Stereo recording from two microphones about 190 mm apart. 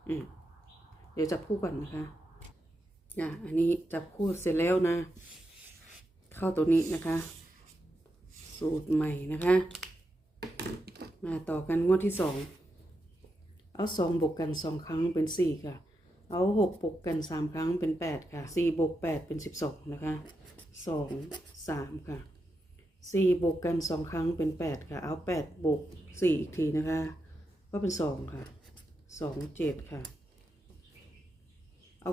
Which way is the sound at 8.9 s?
10° left (ahead or behind).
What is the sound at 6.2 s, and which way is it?
Speech, 10° left (ahead or behind).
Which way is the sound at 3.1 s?
5° left (ahead or behind).